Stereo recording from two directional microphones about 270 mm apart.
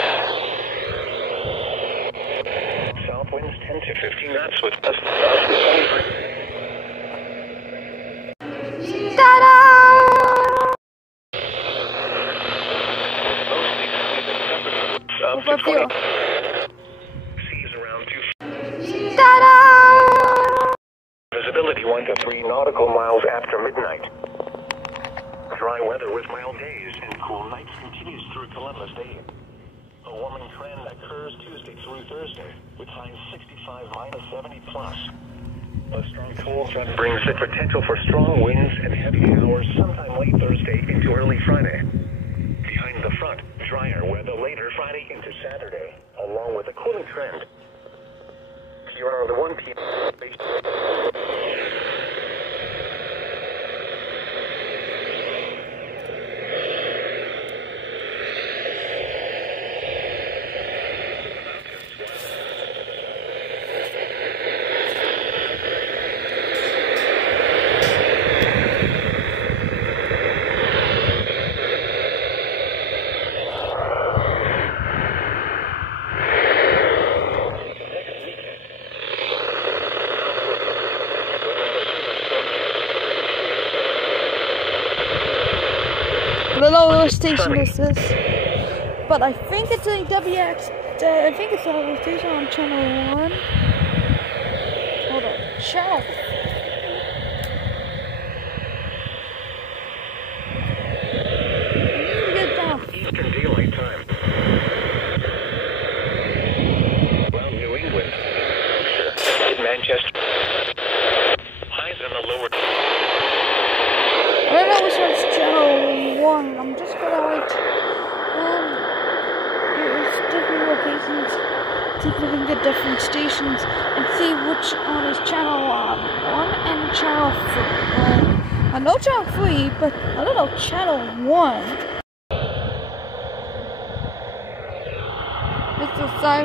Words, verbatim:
South winds ten to fifteen knots with us. Ta-da! Up to twenty. Seas around two. Ta-da! Visibility one to three nautical miles after midnight. Dry weather with mild days and cool nights continues through Columbus Day. A warming trend occurs Tuesday through Thursday with highs sixty-five minus seventy plus. A strong cold front brings the potential for strong winds and heavy showers sometime late Thursday into early Friday. Behind the front, drier weather later Friday into Saturday, along with a cooling trend. Here are the one P M Below station is this, but I think it's a W X. Uh, I think it's a station on channel one. Hold on, channel. Get off. Eastern Daylight Time. Well, New England, Manchester. Highs in the lower. I don't know which one's channel one. I'm just gonna wait. Um, there's different locations. See if we can get different stations and see which one is channel one, one and channel three. Uh, I know channel three, but I don't know channel one. It's a side.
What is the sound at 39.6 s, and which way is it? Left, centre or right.
Speech, right.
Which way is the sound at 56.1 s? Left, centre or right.
Right.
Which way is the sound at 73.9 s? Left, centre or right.
Centre.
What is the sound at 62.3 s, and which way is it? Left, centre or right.
Radio, right.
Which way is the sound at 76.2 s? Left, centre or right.
Left.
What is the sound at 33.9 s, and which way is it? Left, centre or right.
Speech, centre.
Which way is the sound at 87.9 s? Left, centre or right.
Right.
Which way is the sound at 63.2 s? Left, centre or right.
Right.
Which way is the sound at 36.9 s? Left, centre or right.
Centre.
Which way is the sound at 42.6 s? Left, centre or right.
Right.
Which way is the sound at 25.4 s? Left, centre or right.
Centre.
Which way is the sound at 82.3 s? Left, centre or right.
Centre.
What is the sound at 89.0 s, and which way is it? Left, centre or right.
Speech, centre.